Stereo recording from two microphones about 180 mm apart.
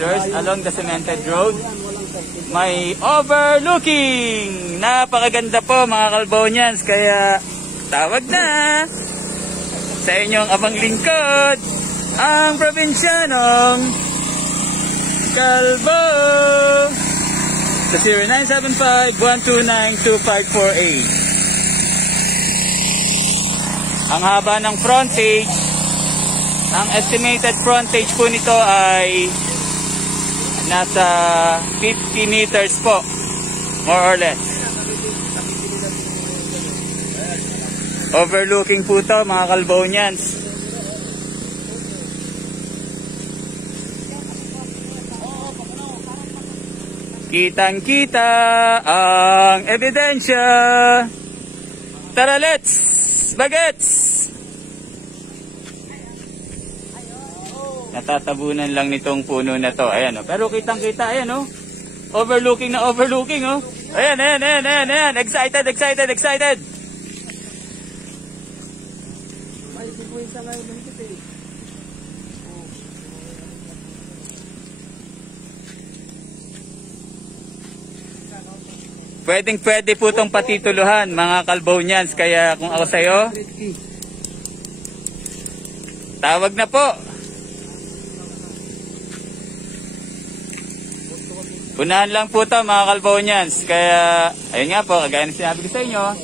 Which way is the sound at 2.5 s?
Centre (ahead or behind).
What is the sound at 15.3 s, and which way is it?
Vehicle, 25° left (ahead or behind).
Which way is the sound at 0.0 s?
Centre (ahead or behind).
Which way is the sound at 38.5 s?
15° left (ahead or behind).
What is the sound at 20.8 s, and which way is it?
Vehicle, 65° left (ahead or behind).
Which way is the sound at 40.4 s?
25° right (ahead or behind).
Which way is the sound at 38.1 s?
10° left (ahead or behind).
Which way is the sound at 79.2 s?
Centre (ahead or behind).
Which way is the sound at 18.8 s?
30° left (ahead or behind).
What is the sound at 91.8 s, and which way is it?
A man's voice, centre (ahead or behind).